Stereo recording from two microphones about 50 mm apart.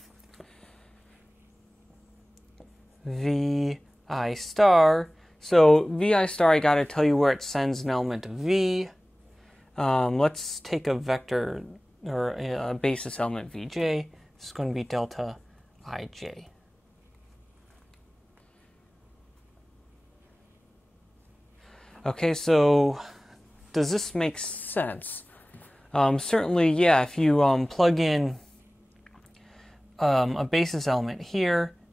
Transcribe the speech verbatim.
V I star. So V I star, I gotta tell you where it sends an element of V. Um, let's take a vector or a basis element V J. This is going to be delta I J. Okay, so does this make sense? Um, certainly, yeah, if you um, plug in um, a basis element here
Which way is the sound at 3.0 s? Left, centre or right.
Centre.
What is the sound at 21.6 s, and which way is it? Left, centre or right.
Speech, centre.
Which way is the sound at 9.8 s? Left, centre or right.
Centre.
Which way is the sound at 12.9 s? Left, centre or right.
Left.